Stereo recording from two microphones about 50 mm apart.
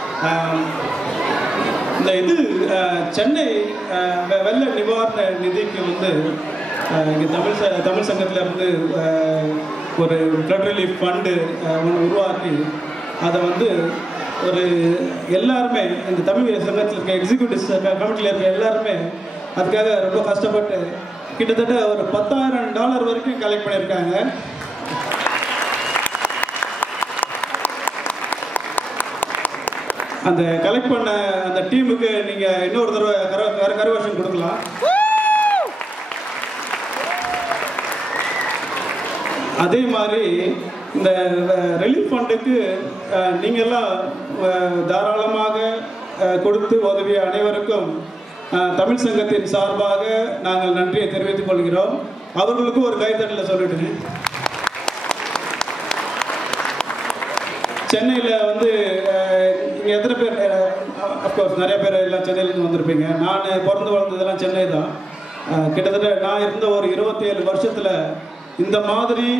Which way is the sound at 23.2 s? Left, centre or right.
Centre.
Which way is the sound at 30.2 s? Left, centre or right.
Centre.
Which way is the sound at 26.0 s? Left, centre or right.
Left.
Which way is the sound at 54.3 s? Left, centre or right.
Centre.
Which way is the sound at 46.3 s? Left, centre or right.
Centre.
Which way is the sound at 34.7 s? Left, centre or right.
Left.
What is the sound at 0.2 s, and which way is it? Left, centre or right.
A man's voice, centre.